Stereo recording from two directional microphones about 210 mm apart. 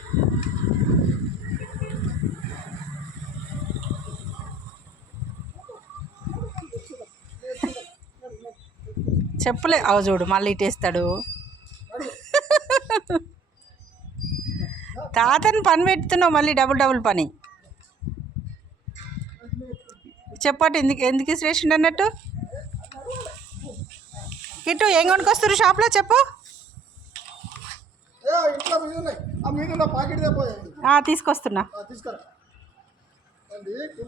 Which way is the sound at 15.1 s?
5° left (ahead or behind).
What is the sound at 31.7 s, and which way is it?
A woman's voice, 10° right (ahead or behind).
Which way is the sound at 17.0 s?
Centre (ahead or behind).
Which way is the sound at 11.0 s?
20° right (ahead or behind).